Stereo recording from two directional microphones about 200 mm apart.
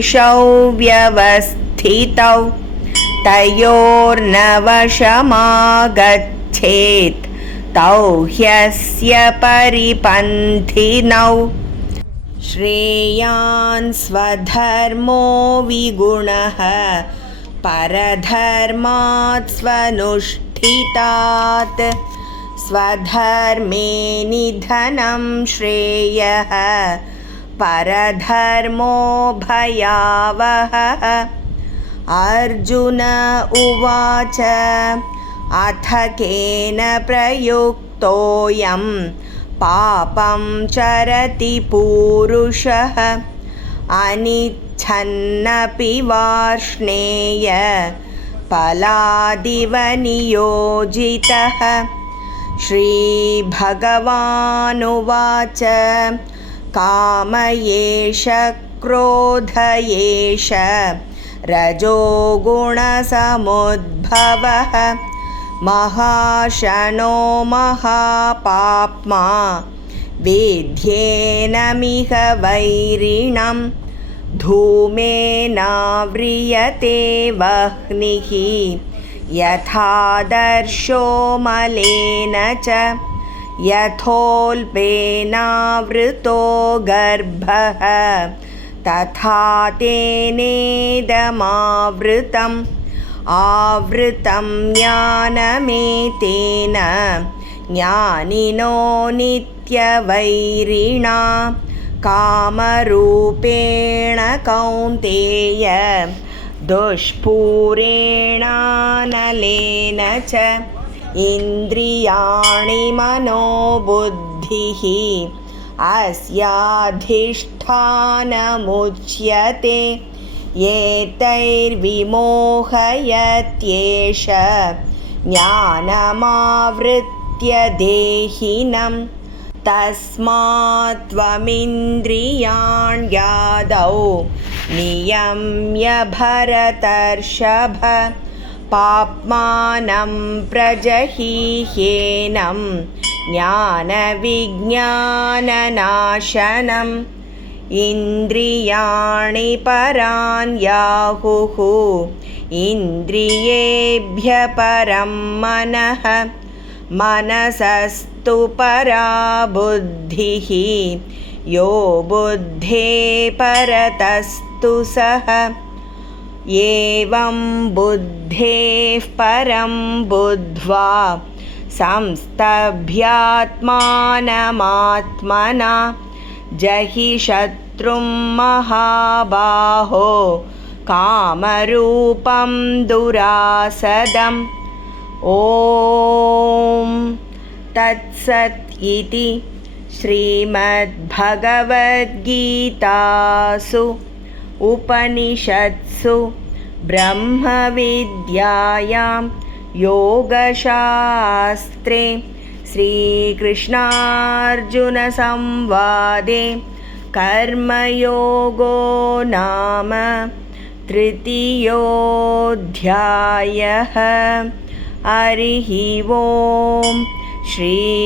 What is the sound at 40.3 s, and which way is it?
Music, centre (ahead or behind).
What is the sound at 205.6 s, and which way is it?
Music, 5° left (ahead or behind).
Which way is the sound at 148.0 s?
5° right (ahead or behind).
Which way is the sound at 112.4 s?
20° right (ahead or behind).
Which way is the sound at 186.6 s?
5° right (ahead or behind).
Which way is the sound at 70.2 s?
15° left (ahead or behind).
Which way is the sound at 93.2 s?
15° left (ahead or behind).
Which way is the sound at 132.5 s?
55° right (ahead or behind).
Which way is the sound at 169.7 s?
5° right (ahead or behind).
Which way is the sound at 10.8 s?
5° left (ahead or behind).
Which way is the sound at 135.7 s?
10° right (ahead or behind).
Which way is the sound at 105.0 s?
20° left (ahead or behind).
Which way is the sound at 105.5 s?
15° right (ahead or behind).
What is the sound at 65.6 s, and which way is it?
Music, 15° left (ahead or behind).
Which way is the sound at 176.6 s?
10° left (ahead or behind).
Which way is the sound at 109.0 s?
25° right (ahead or behind).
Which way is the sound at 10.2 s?
5° right (ahead or behind).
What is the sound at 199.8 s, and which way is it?
Music, 5° left (ahead or behind).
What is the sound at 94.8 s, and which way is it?
Music, 10° left (ahead or behind).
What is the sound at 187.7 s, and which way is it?
Mantra, 10° left (ahead or behind).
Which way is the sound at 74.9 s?
10° left (ahead or behind).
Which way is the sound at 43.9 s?
15° left (ahead or behind).